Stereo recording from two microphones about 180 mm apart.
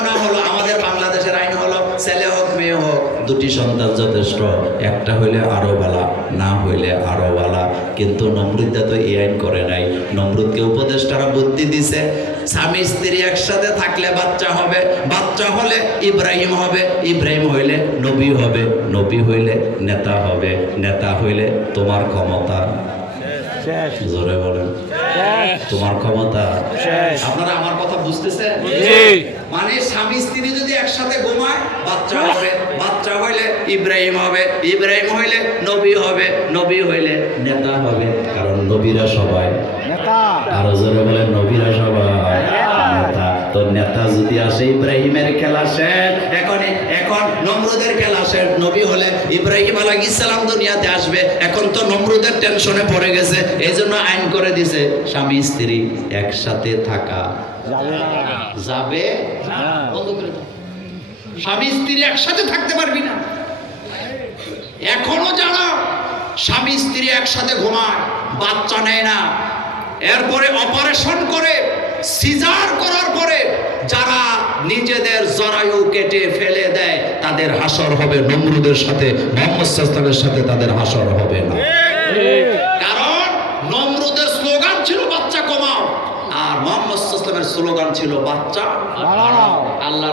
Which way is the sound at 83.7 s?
Centre (ahead or behind).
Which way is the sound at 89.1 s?
55° right (ahead or behind).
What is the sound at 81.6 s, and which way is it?
Music, 70° left (ahead or behind).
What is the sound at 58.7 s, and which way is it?
A man's voice, 5° left (ahead or behind).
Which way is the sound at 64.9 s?
Centre (ahead or behind).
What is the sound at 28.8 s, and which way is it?
A man's voice, 25° left (ahead or behind).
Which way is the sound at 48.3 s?
30° right (ahead or behind).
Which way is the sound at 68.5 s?
Centre (ahead or behind).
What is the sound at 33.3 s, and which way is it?
A man's voice, centre (ahead or behind).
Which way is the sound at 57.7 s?
55° right (ahead or behind).